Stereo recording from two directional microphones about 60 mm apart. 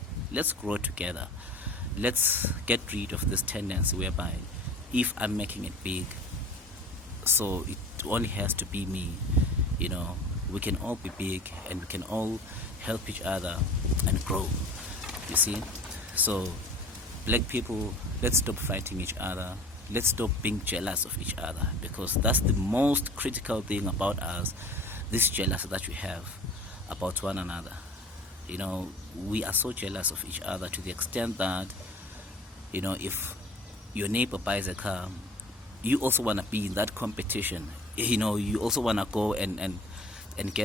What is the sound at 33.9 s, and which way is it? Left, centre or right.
Speech, right.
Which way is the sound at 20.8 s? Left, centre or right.
Right.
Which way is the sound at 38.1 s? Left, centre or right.
Centre.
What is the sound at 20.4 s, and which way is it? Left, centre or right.
Speech, right.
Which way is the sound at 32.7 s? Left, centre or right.
Right.